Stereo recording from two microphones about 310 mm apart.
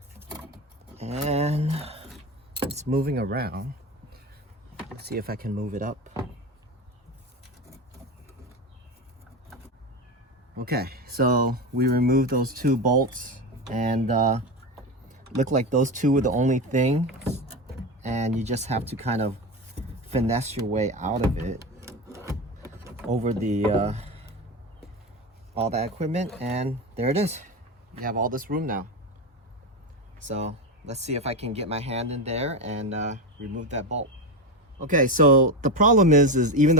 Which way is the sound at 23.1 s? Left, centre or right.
Right.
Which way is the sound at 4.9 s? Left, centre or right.
Right.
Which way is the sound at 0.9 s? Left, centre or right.
Right.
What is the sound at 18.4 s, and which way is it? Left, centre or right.
Speech, right.